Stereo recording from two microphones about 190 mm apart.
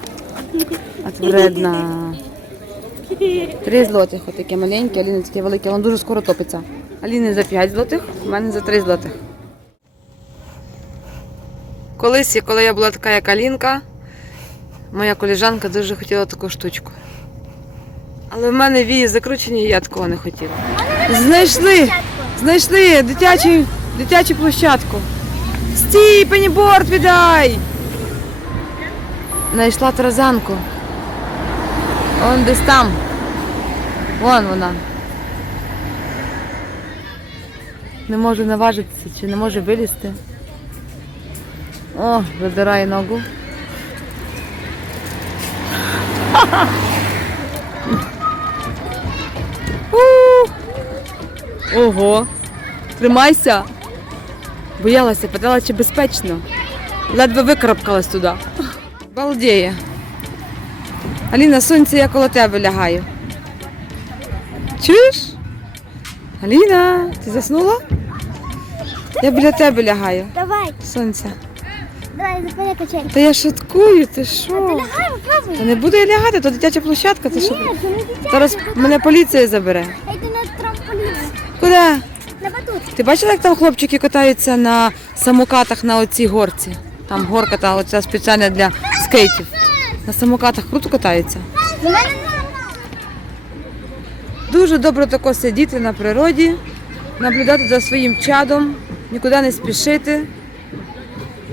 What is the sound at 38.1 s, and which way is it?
Speech, 10° right (ahead or behind).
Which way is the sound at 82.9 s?
5° left (ahead or behind).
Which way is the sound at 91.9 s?
Centre (ahead or behind).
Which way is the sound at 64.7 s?
Centre (ahead or behind).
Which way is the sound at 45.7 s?
10° right (ahead or behind).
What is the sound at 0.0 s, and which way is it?
Speech, 15° right (ahead or behind).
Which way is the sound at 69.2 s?
5° left (ahead or behind).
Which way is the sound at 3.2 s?
5° right (ahead or behind).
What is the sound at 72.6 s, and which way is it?
Speech, 20° right (ahead or behind).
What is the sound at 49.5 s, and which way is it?
Music, 5° right (ahead or behind).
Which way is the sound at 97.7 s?
Centre (ahead or behind).